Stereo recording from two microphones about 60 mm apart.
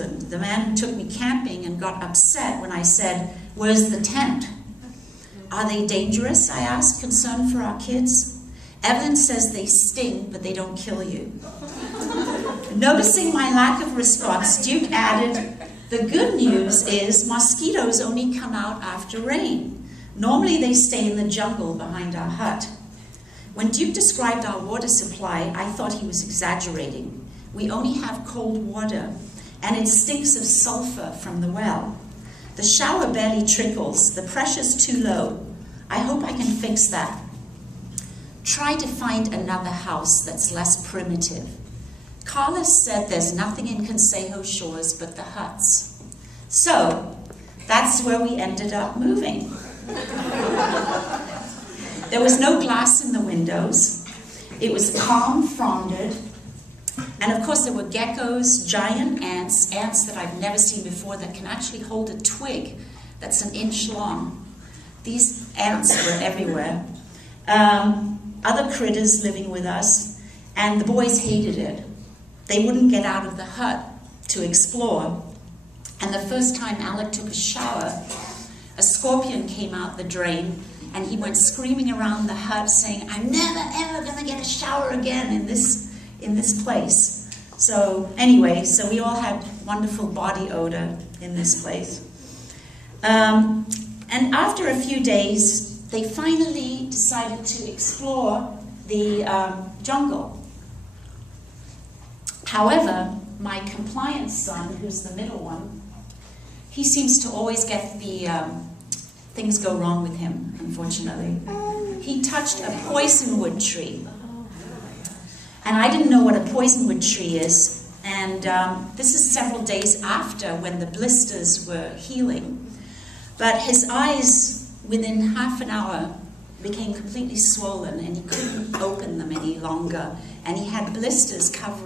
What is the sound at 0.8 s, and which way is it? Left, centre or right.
A woman's voice, centre.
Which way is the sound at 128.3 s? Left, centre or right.
Left.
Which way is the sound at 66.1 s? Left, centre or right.
Centre.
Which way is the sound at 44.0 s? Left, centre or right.
Centre.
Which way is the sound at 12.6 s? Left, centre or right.
Centre.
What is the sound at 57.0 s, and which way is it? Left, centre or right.
A woman's voice, centre.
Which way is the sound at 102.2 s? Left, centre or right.
Centre.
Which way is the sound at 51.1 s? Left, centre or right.
Centre.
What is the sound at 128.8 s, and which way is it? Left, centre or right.
A woman's voice, centre.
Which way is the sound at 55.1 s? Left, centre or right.
Centre.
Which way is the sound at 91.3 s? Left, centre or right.
Centre.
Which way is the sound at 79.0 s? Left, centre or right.
Centre.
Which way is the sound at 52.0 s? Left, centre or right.
Centre.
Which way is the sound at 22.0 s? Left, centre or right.
Centre.